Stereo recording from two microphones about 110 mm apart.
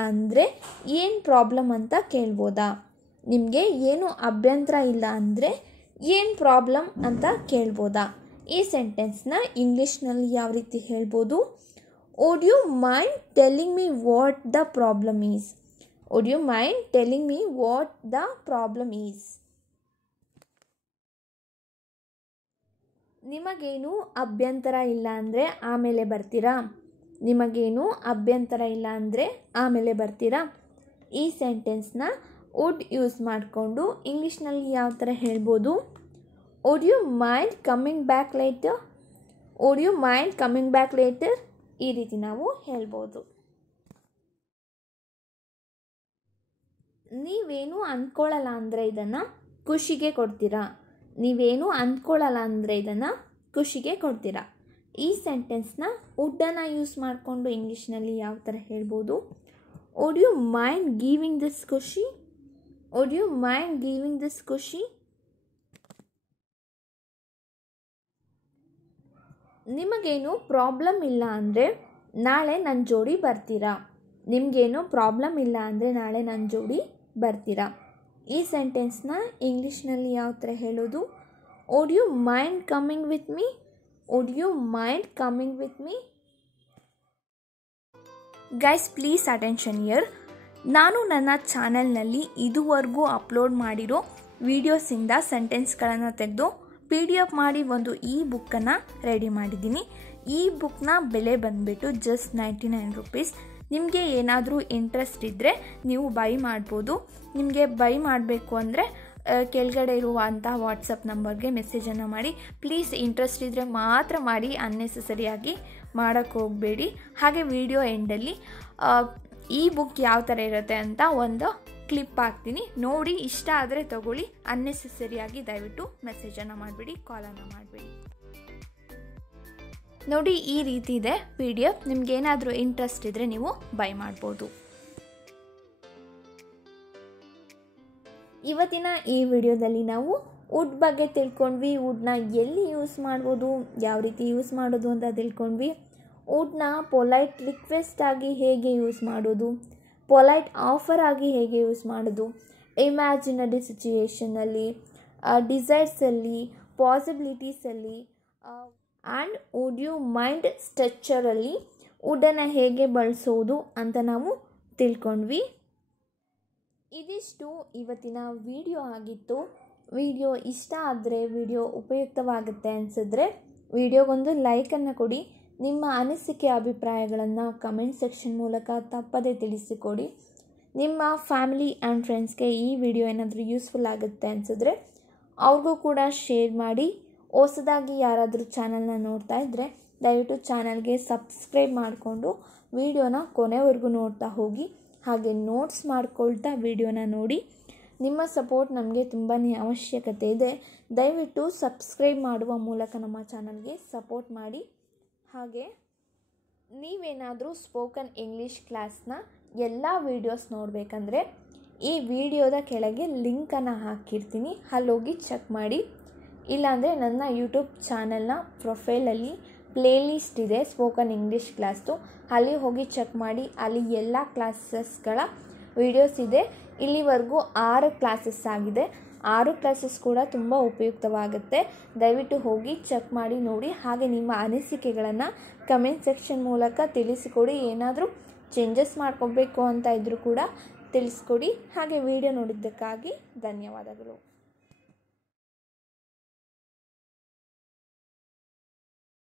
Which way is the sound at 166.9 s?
20° left (ahead or behind).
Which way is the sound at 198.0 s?
25° left (ahead or behind).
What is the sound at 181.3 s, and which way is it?
A woman's voice, 20° left (ahead or behind).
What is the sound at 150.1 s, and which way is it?
A woman's voice, 30° left (ahead or behind).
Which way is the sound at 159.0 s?
20° left (ahead or behind).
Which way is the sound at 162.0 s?
25° left (ahead or behind).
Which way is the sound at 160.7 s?
35° left (ahead or behind).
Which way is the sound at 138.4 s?
30° left (ahead or behind).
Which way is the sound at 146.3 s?
35° left (ahead or behind).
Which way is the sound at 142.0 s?
35° left (ahead or behind).